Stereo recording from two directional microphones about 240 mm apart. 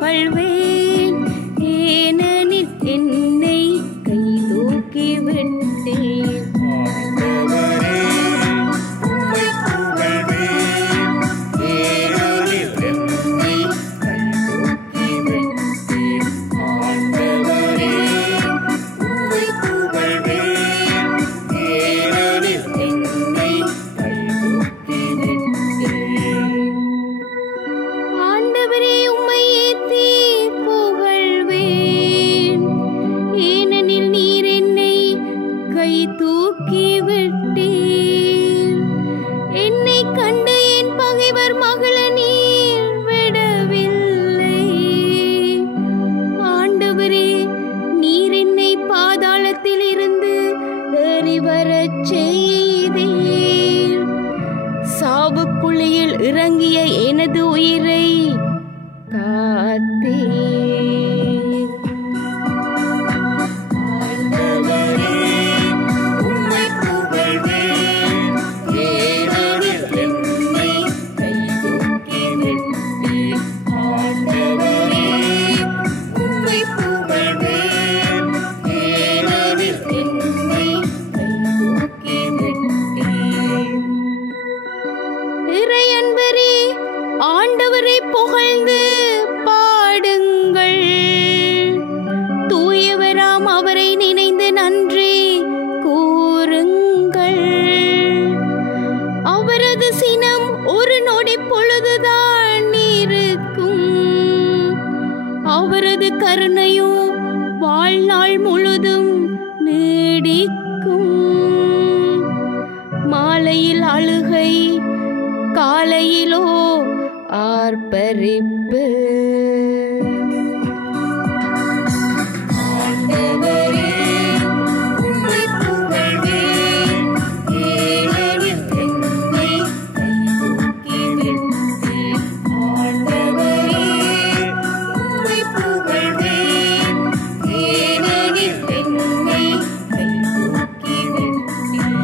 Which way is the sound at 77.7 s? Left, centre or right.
Centre.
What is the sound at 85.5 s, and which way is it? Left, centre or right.
Music, left.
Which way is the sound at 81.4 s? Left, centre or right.
Centre.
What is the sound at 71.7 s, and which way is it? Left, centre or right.
Organ, centre.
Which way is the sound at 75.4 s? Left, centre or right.
Centre.